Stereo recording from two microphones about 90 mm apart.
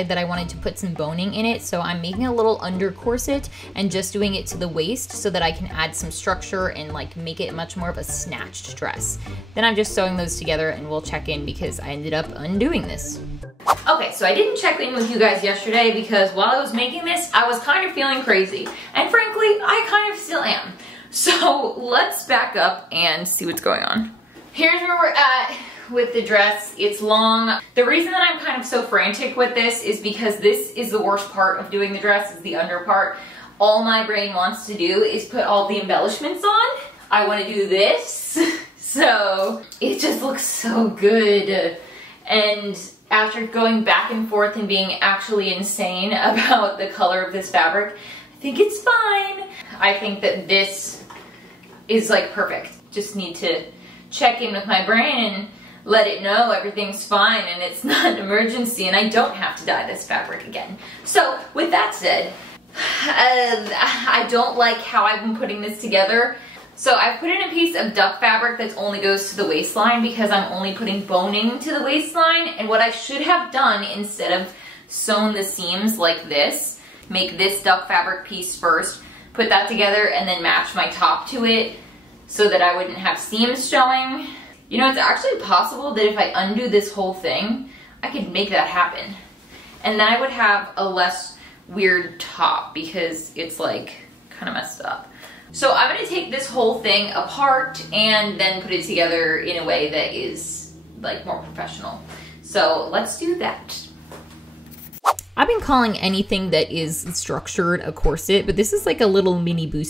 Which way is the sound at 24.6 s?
Centre (ahead or behind).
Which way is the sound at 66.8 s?
15° right (ahead or behind).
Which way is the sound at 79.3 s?
20° right (ahead or behind).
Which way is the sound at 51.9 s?
10° right (ahead or behind).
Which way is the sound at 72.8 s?
5° right (ahead or behind).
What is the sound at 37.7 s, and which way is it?
Speech, 5° right (ahead or behind).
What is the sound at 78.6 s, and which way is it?
A woman's voice, 5° right (ahead or behind).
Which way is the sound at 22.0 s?
20° right (ahead or behind).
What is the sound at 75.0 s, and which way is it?
Speech, 20° right (ahead or behind).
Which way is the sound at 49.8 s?
10° right (ahead or behind).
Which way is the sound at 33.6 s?
20° right (ahead or behind).